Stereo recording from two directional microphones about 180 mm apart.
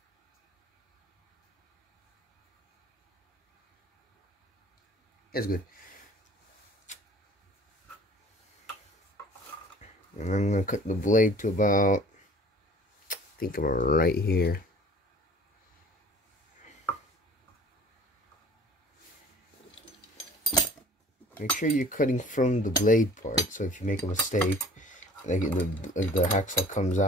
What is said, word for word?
It's good. And I'm going to cut the blade to about, I think about right here. Make sure you're cutting from the blade part, so if you make a mistake, like the, like the hacksaw comes out.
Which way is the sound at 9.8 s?
40° left (ahead or behind).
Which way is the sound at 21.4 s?
50° left (ahead or behind).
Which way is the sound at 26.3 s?
45° left (ahead or behind).